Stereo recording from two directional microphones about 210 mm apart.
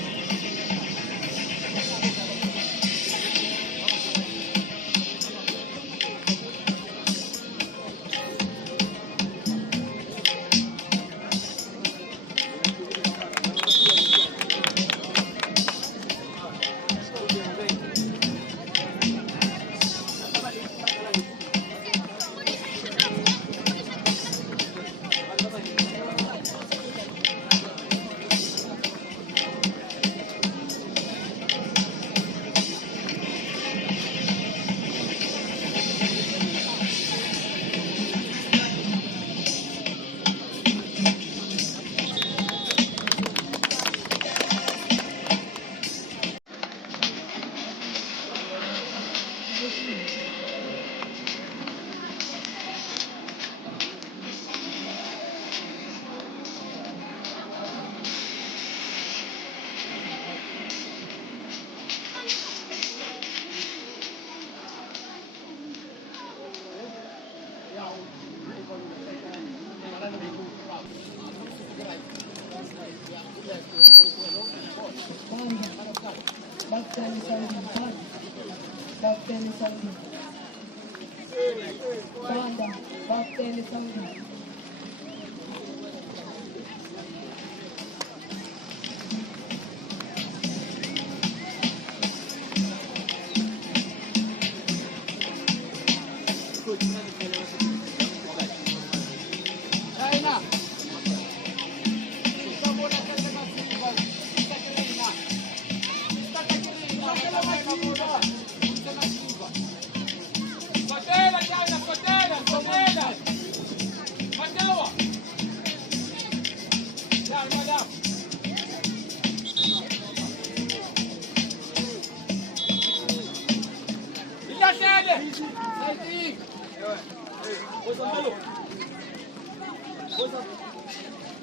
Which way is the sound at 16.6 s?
35° left (ahead or behind).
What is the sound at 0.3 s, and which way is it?
Music, 35° left (ahead or behind).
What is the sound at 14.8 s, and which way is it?
Music, 35° left (ahead or behind).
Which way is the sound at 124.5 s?
25° left (ahead or behind).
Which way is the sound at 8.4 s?
35° left (ahead or behind).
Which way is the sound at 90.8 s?
35° left (ahead or behind).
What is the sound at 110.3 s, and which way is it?
Music, 35° left (ahead or behind).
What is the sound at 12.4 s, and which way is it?
Music, 35° left (ahead or behind).